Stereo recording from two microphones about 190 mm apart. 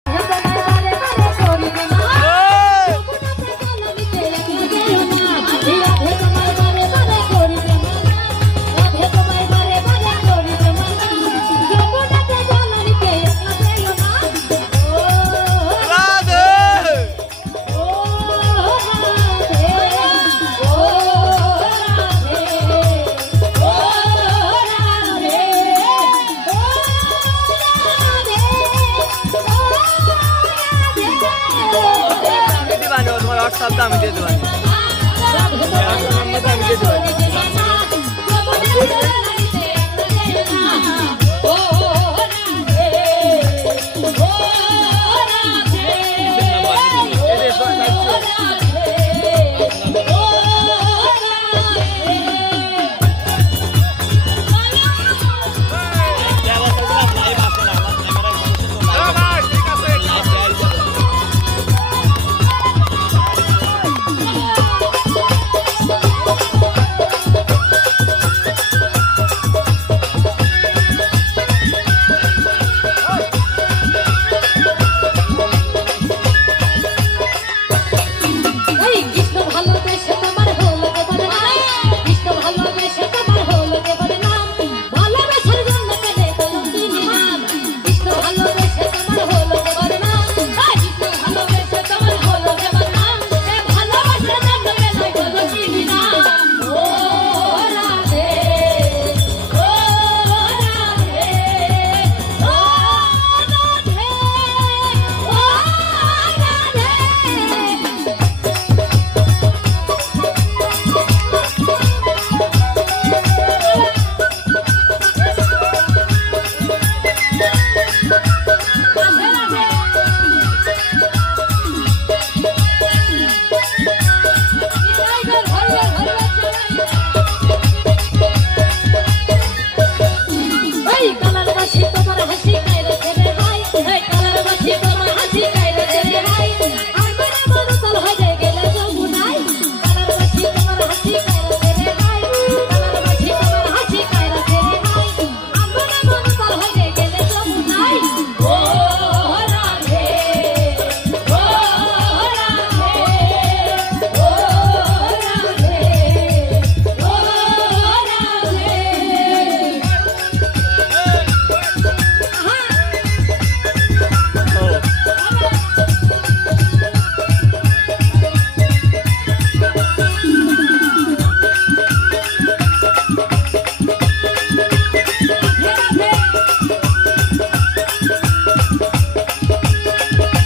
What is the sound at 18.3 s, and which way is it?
Music, 35° left (ahead or behind).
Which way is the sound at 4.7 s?
30° left (ahead or behind).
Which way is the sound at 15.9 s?
5° right (ahead or behind).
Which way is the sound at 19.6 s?
35° left (ahead or behind).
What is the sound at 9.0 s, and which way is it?
Music, 35° left (ahead or behind).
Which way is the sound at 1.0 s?
5° right (ahead or behind).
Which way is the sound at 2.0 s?
10° left (ahead or behind).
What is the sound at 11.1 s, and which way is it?
Music, 35° left (ahead or behind).